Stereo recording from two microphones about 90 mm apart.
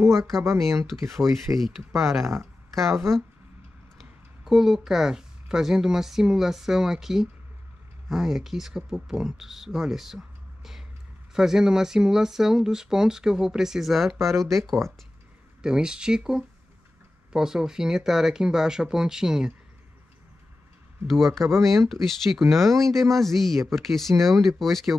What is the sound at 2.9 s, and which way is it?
Speech, 30° right (ahead or behind).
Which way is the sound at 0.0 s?
35° right (ahead or behind).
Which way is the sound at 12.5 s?
5° right (ahead or behind).